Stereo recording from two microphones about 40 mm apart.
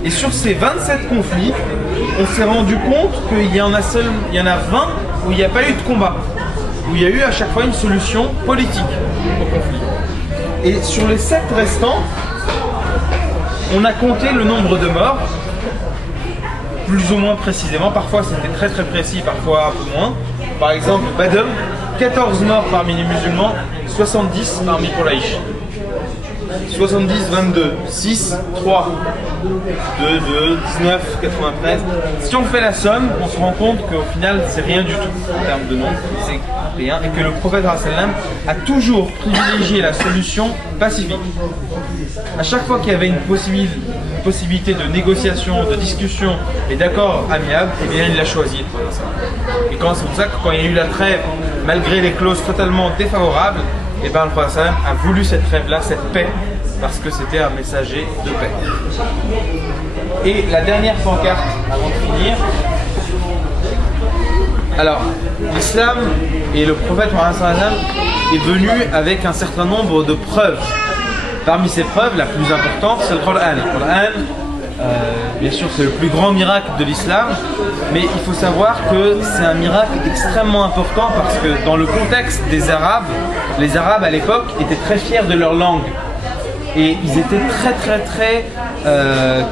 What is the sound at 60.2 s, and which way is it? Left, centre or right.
Speech, centre.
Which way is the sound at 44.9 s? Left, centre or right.
Centre.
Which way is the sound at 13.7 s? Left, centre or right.
Centre.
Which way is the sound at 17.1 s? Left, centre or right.
Centre.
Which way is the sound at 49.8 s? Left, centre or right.
Centre.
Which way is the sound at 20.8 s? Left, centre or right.
Centre.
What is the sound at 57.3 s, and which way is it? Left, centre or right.
Speech, centre.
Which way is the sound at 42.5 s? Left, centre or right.
Centre.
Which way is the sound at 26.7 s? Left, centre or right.
Centre.